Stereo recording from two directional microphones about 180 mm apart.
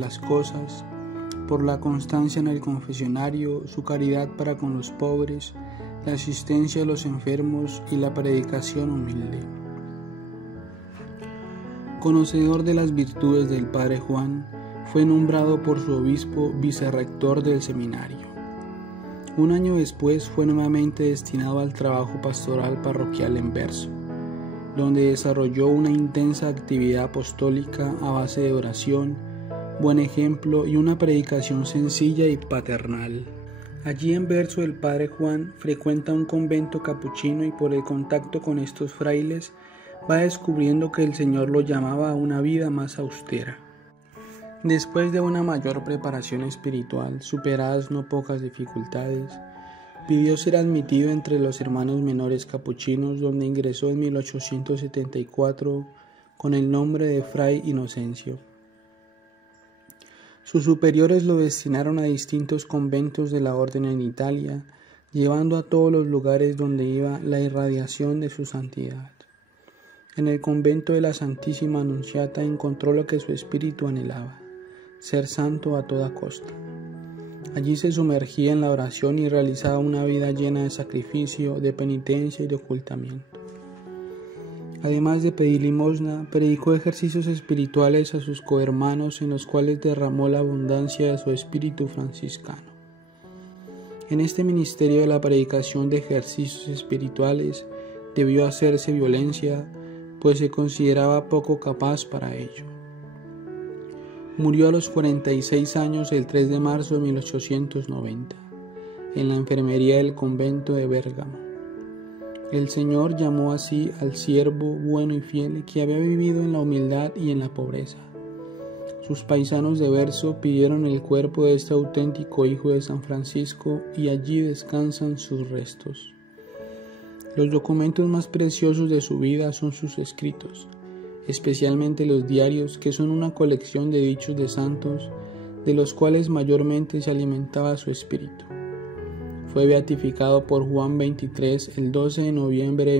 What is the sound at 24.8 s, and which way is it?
Speech, 30° right (ahead or behind).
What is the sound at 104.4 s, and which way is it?
Speech, 30° right (ahead or behind).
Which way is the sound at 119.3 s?
30° right (ahead or behind).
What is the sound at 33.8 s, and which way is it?
Speech, 5° right (ahead or behind).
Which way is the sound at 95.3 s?
35° right (ahead or behind).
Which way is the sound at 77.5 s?
25° right (ahead or behind).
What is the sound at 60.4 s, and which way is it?
Speech, 20° right (ahead or behind).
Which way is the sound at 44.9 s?
10° right (ahead or behind).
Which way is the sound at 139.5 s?
30° right (ahead or behind).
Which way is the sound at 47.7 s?
20° right (ahead or behind).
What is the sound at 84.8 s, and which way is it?
Speech, 25° right (ahead or behind).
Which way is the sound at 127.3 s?
35° right (ahead or behind).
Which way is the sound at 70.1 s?
25° right (ahead or behind).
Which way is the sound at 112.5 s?
30° right (ahead or behind).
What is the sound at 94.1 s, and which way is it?
Speech, 35° right (ahead or behind).